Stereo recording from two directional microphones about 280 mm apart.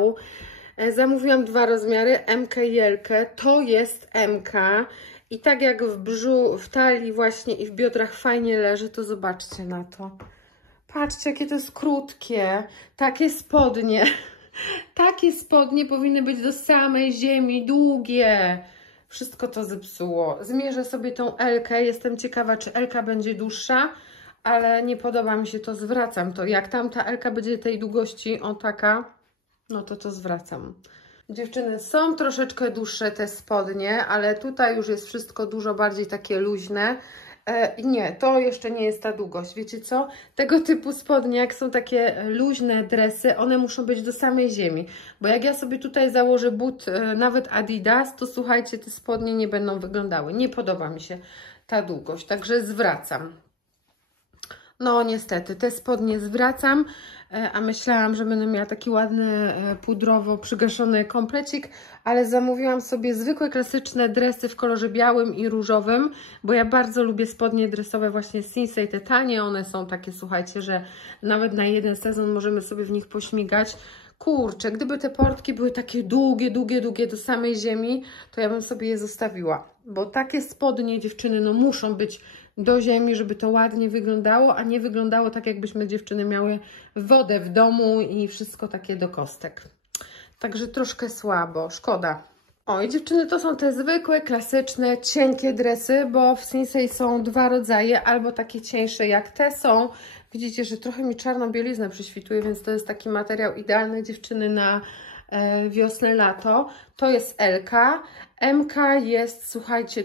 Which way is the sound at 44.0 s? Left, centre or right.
Left.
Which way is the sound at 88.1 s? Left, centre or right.
Left.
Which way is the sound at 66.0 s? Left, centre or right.
Left.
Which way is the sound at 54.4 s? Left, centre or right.
Centre.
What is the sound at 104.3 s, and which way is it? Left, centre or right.
Speech, left.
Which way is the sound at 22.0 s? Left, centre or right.
Left.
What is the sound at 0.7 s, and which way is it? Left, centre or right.
Speech, left.